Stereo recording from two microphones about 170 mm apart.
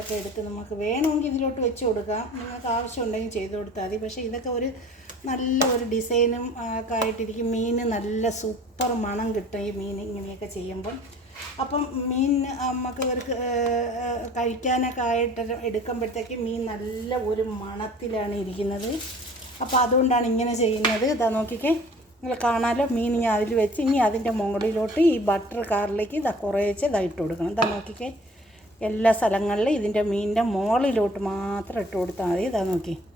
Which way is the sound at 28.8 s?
10° left (ahead or behind).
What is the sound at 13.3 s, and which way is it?
Speech, 45° left (ahead or behind).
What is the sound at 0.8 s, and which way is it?
Speech, 45° left (ahead or behind).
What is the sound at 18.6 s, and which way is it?
A woman's voice, 30° left (ahead or behind).